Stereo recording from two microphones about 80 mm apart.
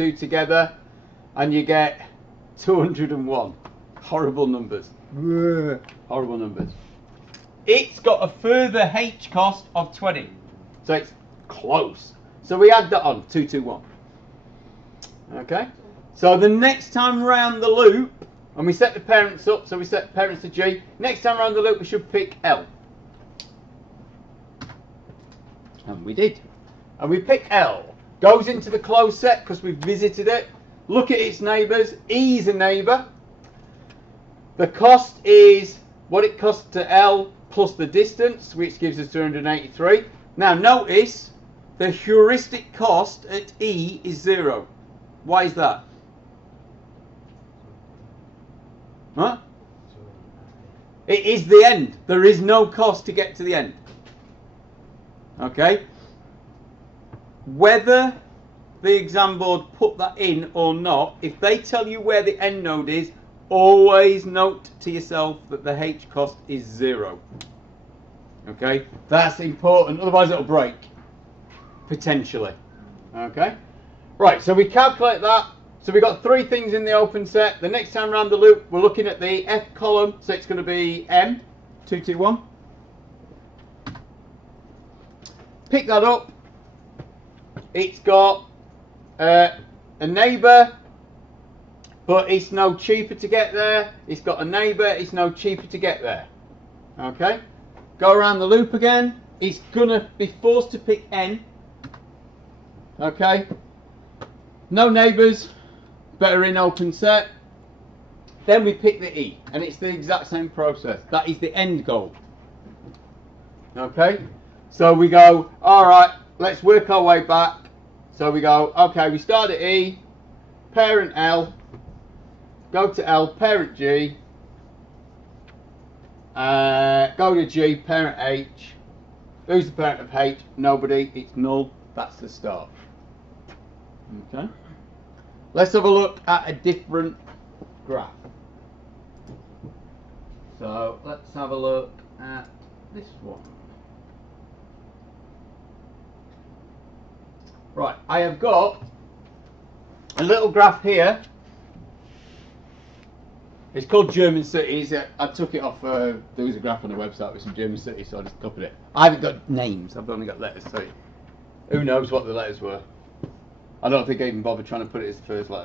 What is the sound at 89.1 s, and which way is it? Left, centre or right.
Goose, right.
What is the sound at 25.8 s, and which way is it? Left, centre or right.
Speech, right.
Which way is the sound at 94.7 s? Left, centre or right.
Right.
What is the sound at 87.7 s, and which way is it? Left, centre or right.
Speech, right.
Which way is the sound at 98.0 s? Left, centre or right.
Right.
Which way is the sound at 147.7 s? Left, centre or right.
Right.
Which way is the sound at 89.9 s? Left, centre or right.
Right.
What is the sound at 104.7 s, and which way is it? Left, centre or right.
A man's voice, right.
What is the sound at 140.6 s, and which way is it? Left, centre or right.
Speech, right.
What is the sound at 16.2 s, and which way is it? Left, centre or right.
Speech, right.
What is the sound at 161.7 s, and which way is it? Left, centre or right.
Speech, right.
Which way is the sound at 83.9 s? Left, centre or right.
Right.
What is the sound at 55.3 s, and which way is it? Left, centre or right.
Speech, right.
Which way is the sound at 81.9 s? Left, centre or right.
Right.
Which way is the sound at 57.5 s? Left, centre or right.
Right.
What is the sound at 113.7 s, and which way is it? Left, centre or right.
Speech, right.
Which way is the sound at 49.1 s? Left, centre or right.
Right.